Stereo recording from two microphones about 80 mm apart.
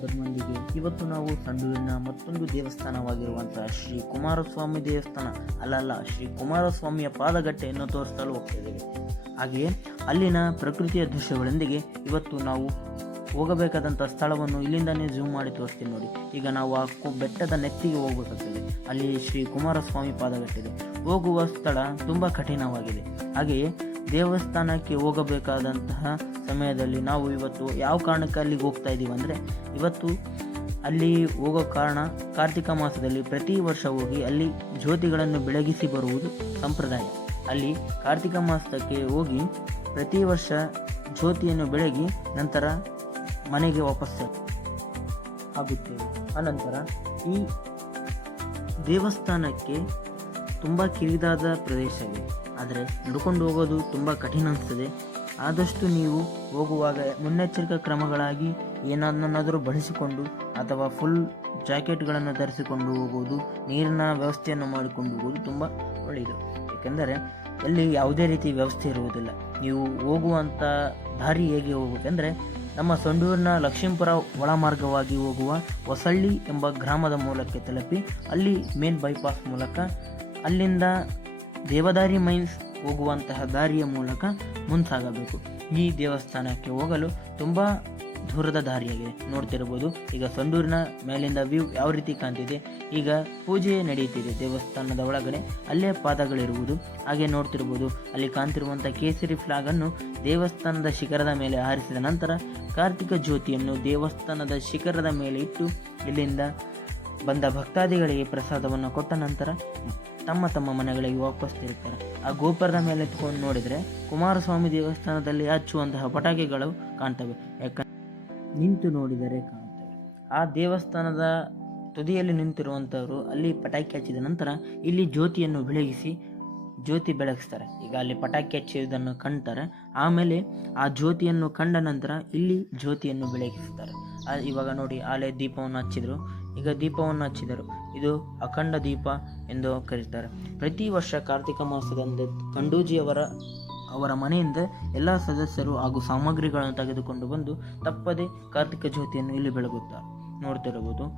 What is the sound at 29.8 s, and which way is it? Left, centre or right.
Speech, centre.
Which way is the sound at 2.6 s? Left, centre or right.
Left.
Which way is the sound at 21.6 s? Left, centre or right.
Left.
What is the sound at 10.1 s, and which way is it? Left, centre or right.
Speech, left.